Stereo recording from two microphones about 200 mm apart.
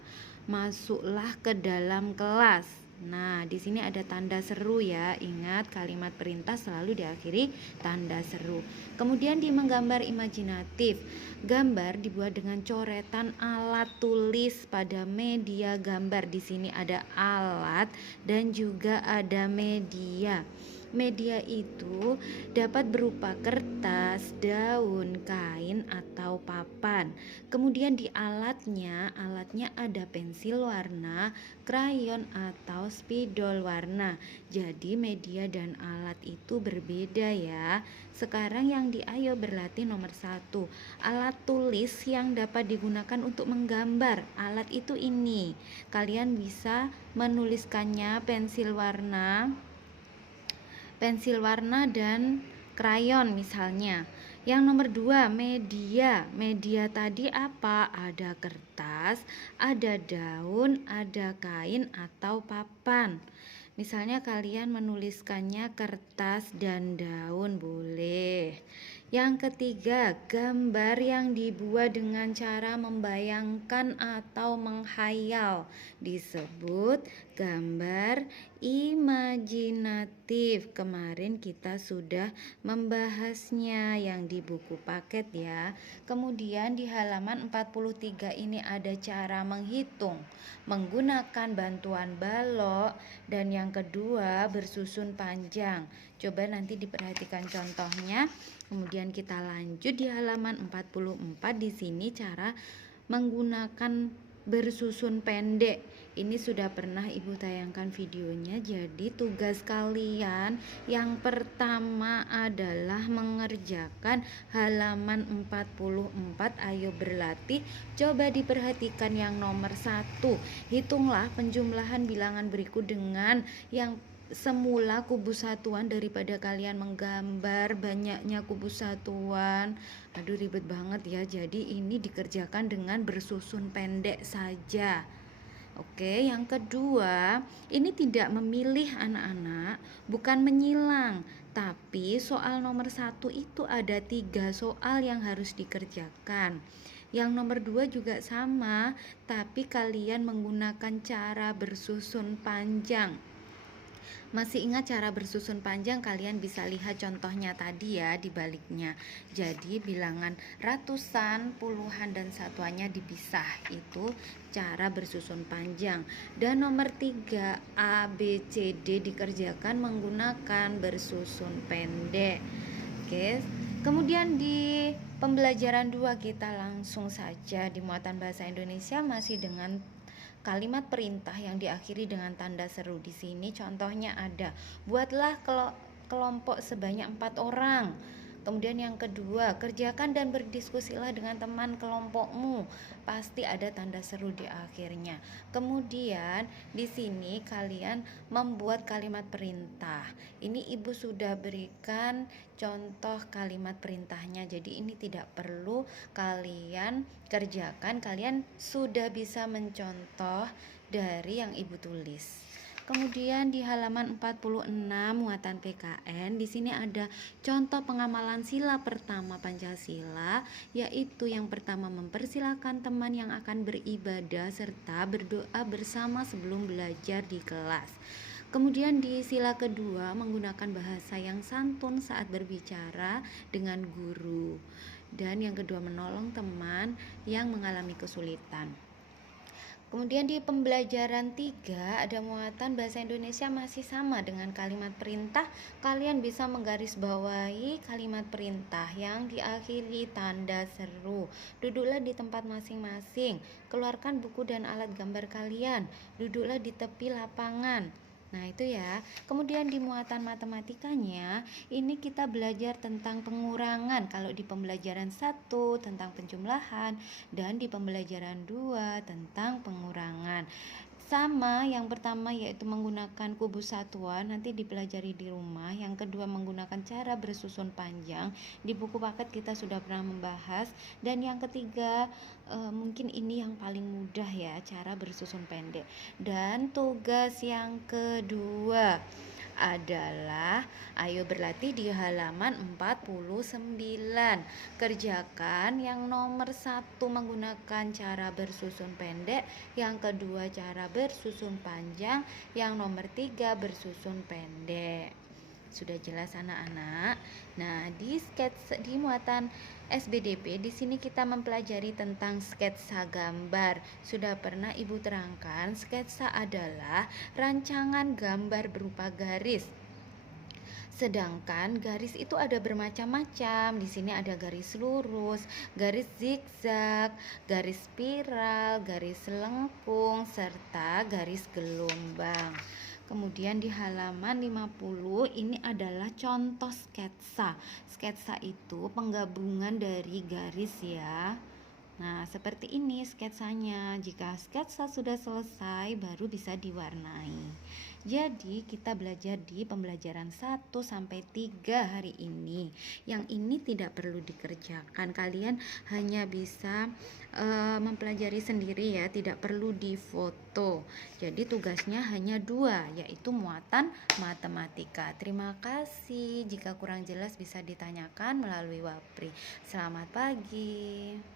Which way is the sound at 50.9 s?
45° right (ahead or behind).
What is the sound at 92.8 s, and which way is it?
A woman's voice, 50° right (ahead or behind).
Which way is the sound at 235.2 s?
45° right (ahead or behind).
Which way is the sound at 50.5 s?
45° right (ahead or behind).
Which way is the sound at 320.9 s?
45° right (ahead or behind).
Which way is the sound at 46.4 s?
45° right (ahead or behind).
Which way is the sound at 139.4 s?
50° right (ahead or behind).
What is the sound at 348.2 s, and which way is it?
A woman's voice, 40° right (ahead or behind).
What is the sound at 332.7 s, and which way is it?
A woman's voice, 45° right (ahead or behind).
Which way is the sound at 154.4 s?
45° right (ahead or behind).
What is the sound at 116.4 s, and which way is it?
A woman's voice, 45° right (ahead or behind).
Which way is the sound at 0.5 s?
45° right (ahead or behind).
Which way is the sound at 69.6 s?
50° right (ahead or behind).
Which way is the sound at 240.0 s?
40° right (ahead or behind).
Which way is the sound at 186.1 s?
40° right (ahead or behind).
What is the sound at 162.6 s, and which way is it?
A woman's voice, 45° right (ahead or behind).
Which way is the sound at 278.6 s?
35° right (ahead or behind).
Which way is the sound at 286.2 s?
40° right (ahead or behind).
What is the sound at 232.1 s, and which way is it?
A woman's voice, 45° right (ahead or behind).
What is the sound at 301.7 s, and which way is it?
A woman's voice, 45° right (ahead or behind).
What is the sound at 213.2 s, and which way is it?
A woman's voice, 45° right (ahead or behind).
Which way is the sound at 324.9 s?
45° right (ahead or behind).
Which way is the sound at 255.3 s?
45° right (ahead or behind).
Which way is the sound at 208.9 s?
40° right (ahead or behind).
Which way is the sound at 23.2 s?
45° right (ahead or behind).